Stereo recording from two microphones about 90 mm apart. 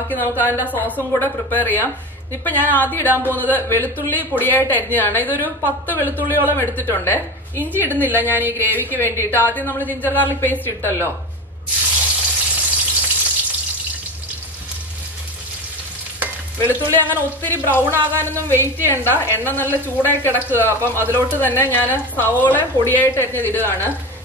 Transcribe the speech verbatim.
ബാക്കി നമുക്ക് അതിന്റെ സോസും കൂടെ പ്രിപ്പയർ ചെയ്യാം. ഇപ്പൊ ഞാൻ ആദ്യം ഇടാൻ പോകുന്നത് വെളുത്തുള്ളി പൊടിയായിട്ട് അരിഞ്ഞതാണ്. ഇതൊരു പത്ത് വെളുത്തുള്ളിയോളം എടുത്തിട്ടുണ്ട്. ഇഞ്ചി ഇടുന്നില്ല ഞാൻ ഈ ഗ്രേവിക്ക് വേണ്ടിയിട്ട്. ആദ്യം നമ്മൾ ജിഞ്ചർ ഗാർലിക് പേസ്റ്റ് ഇട്ടല്ലോ. വെളുത്തുള്ളി അങ്ങനെ ഒത്തിരി ബ്രൗൺ ആകാനൊന്നും വെയിറ്റ് ചെയ്യണ്ട. എണ്ണ നല്ല ചൂടായി കിടക്കുക. അപ്പം അതിലോട്ട് തന്നെ ഞാൻ സവോള പൊടിയായിട്ട് അരിഞ്ഞത് ഇടുകയാണ്.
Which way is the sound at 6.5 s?
20° left (ahead or behind).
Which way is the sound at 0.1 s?
20° left (ahead or behind).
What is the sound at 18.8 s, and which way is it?
A woman's voice, 25° left (ahead or behind).